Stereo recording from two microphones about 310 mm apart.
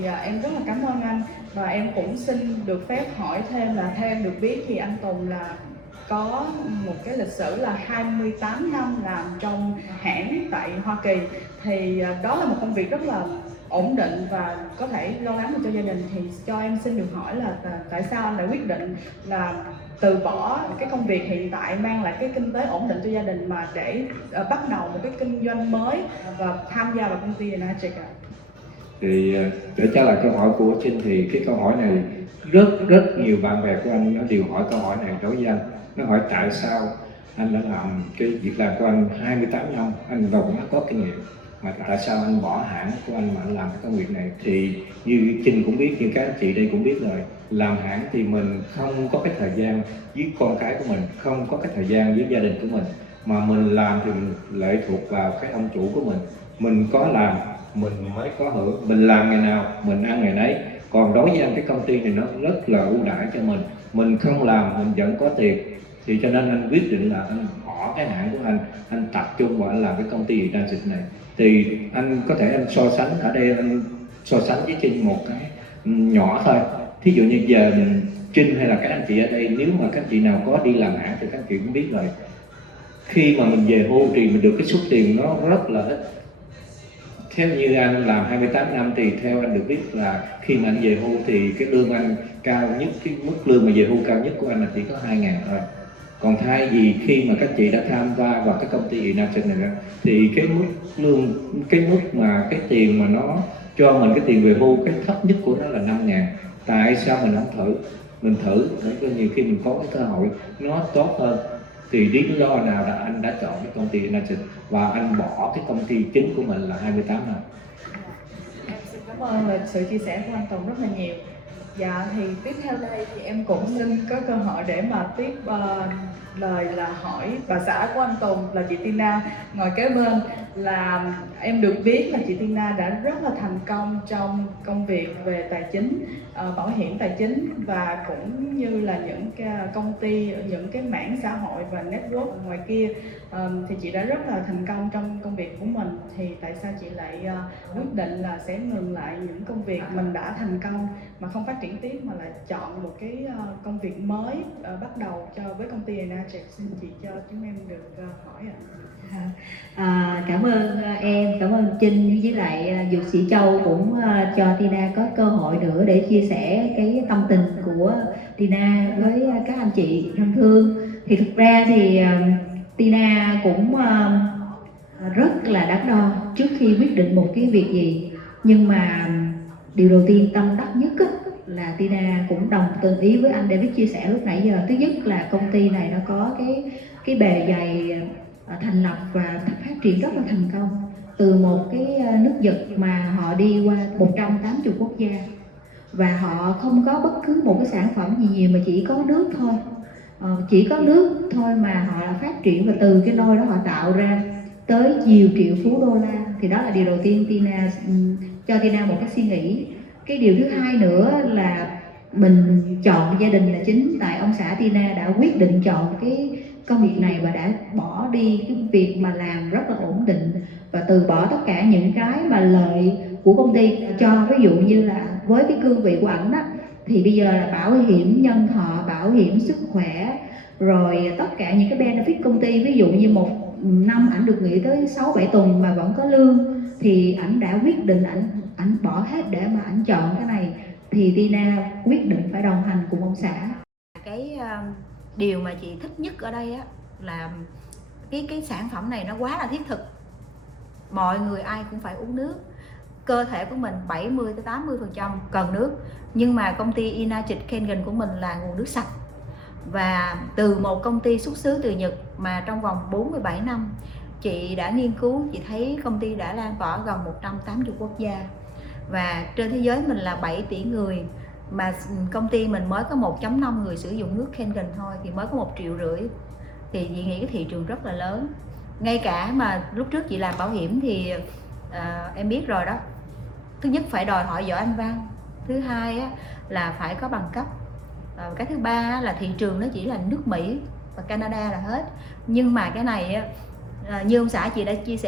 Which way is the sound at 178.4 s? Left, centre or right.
Right.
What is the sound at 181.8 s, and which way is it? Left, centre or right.
A woman's voice, right.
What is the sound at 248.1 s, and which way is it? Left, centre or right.
A woman's voice, centre.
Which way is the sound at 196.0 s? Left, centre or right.
Right.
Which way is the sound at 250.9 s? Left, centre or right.
Centre.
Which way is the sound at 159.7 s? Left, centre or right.
Right.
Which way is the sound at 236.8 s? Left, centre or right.
Right.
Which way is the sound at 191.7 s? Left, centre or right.
Right.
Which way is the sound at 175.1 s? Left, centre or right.
Right.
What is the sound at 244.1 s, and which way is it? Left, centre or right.
A woman's voice, centre.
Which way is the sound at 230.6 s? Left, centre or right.
Right.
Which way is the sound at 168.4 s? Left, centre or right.
Right.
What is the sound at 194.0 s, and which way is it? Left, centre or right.
A woman's voice, right.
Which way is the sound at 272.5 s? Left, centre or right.
Centre.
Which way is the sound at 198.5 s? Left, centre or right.
Right.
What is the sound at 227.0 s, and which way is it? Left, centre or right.
A woman's voice, right.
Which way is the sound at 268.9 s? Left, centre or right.
Centre.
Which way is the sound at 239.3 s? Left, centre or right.
Right.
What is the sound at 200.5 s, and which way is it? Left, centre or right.
A woman's voice, right.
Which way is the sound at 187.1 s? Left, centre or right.
Right.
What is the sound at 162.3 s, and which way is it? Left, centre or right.
A woman's voice, right.